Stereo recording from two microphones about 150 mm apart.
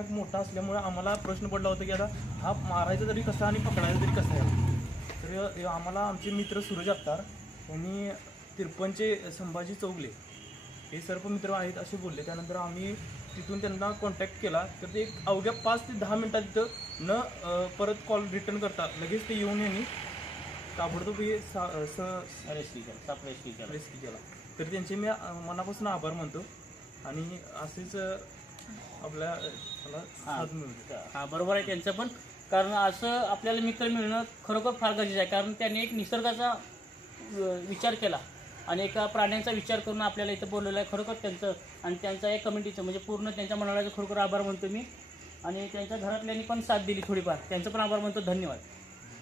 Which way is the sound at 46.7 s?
20° left (ahead or behind).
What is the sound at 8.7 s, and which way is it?
Speech, 15° left (ahead or behind).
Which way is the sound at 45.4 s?
10° left (ahead or behind).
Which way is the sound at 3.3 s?
15° left (ahead or behind).